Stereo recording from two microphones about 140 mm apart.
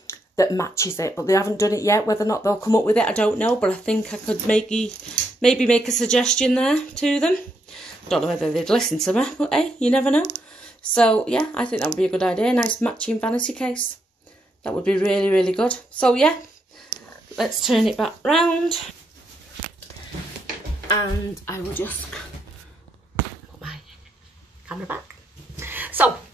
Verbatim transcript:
that matches it, but they haven't done it yet. Whether or not they'll come up with it, I don't know, but I think I could maybe maybe make a suggestion there to them. Don't know whether they'd listen to me, but hey, you never know. So yeah, I think that would be a good idea. Nice matching vanity case. That would be really, really good. So yeah, let's turn it back round. And I will just put my camera back. So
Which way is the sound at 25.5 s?
15° right (ahead or behind).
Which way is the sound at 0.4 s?
25° left (ahead or behind).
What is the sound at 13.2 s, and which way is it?
Speech, 10° left (ahead or behind).